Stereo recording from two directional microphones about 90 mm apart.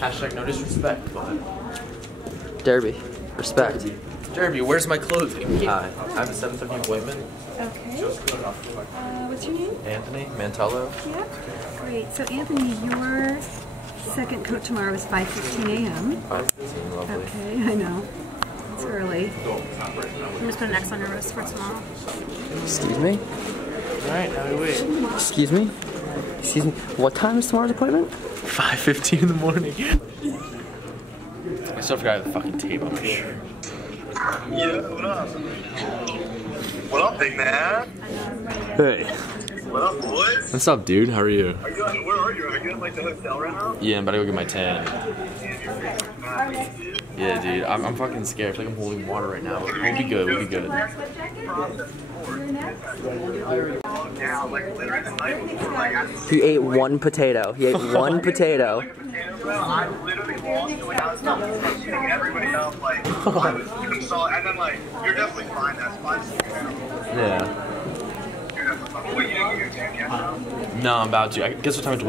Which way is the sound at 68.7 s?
15° left (ahead or behind).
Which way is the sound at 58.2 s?
30° left (ahead or behind).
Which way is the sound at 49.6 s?
15° left (ahead or behind).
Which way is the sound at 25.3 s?
50° left (ahead or behind).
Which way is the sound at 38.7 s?
40° right (ahead or behind).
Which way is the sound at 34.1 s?
5° right (ahead or behind).